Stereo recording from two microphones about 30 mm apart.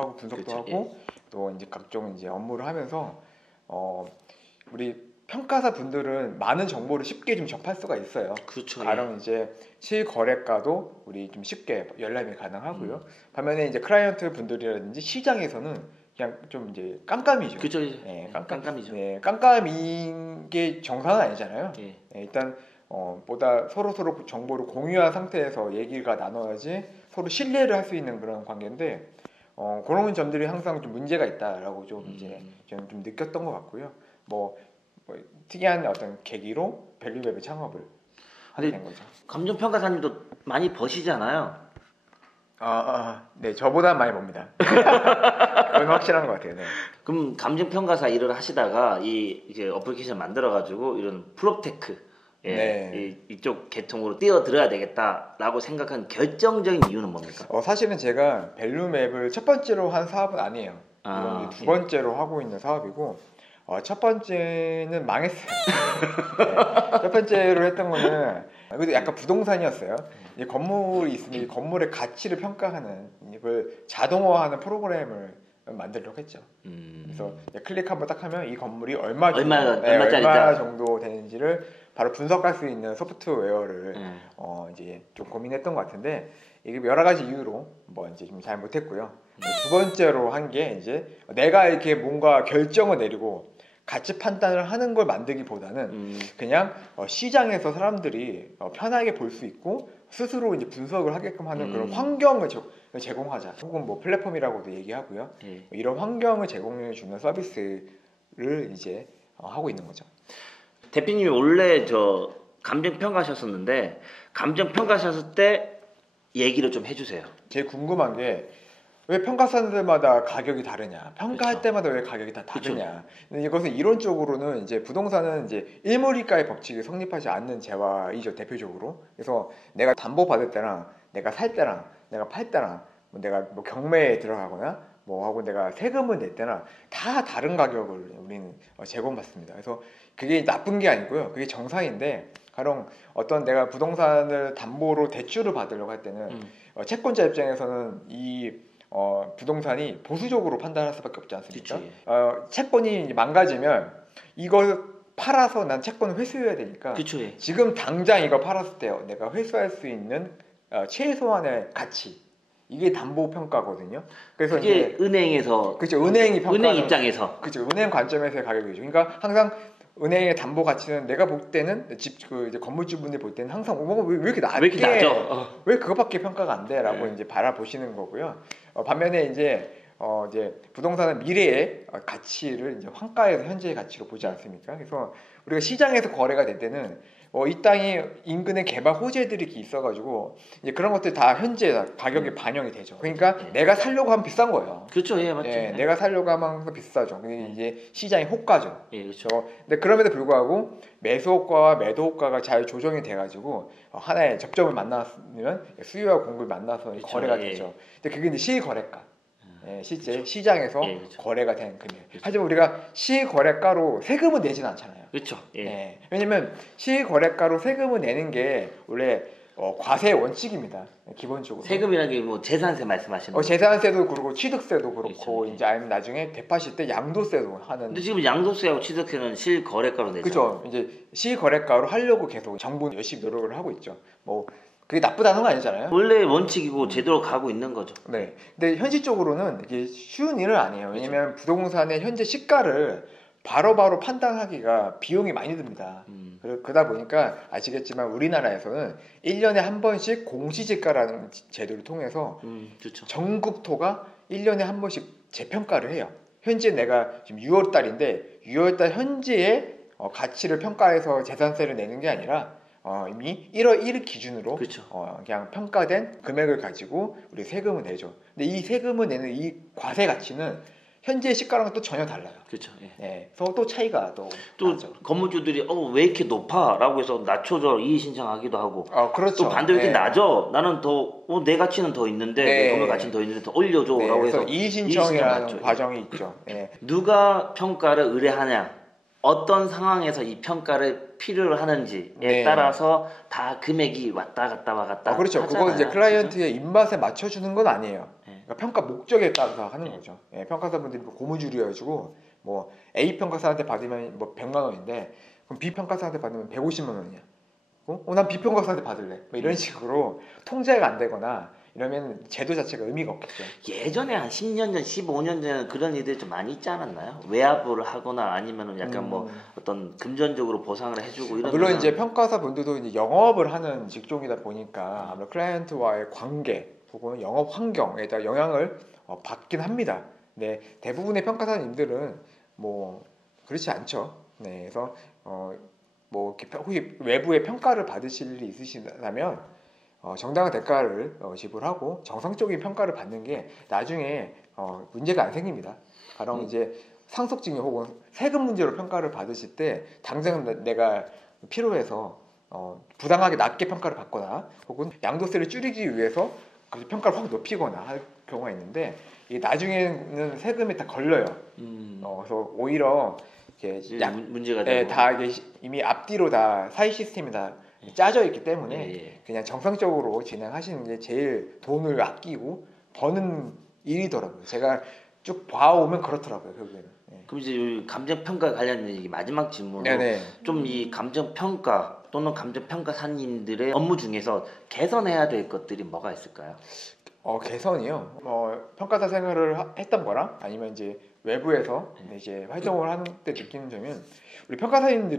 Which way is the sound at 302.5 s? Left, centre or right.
Left.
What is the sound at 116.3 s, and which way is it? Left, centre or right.
A man's voice, left.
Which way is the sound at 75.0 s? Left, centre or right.
Left.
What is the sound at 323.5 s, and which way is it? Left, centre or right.
Speech, left.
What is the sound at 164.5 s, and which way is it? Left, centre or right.
A man's voice, left.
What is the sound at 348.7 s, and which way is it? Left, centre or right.
Speech, left.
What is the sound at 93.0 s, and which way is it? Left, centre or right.
Speech, left.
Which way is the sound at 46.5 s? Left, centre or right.
Left.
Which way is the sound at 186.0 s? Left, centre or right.
Left.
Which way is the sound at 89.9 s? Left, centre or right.
Left.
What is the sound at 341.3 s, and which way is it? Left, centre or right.
A man's voice, left.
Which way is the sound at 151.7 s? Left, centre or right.
Left.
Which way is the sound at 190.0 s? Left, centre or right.
Centre.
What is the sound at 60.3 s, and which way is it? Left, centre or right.
Speech, left.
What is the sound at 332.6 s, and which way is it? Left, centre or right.
Speech, left.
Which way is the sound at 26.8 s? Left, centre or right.
Left.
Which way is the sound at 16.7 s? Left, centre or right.
Left.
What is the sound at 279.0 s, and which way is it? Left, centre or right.
Speech, left.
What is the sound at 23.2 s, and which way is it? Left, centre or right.
Speech, left.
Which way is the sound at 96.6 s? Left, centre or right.
Centre.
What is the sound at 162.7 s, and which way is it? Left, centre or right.
A man's voice, left.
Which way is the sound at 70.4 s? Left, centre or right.
Left.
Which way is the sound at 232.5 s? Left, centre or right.
Left.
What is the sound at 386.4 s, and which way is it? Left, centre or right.
A man's voice, left.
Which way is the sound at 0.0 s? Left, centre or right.
Left.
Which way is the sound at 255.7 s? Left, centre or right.
Left.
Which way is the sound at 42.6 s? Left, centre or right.
Left.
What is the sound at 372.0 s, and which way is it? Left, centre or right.
A man's voice, left.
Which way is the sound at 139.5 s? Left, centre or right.
Left.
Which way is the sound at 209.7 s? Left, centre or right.
Left.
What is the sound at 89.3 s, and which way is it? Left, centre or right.
Speech, centre.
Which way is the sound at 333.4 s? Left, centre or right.
Left.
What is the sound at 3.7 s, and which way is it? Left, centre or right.
Speech, centre.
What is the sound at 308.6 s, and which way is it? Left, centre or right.
Speech, left.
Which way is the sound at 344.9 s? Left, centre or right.
Left.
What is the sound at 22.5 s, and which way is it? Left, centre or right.
Speech, centre.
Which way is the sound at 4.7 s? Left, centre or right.
Left.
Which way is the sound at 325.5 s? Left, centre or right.
Left.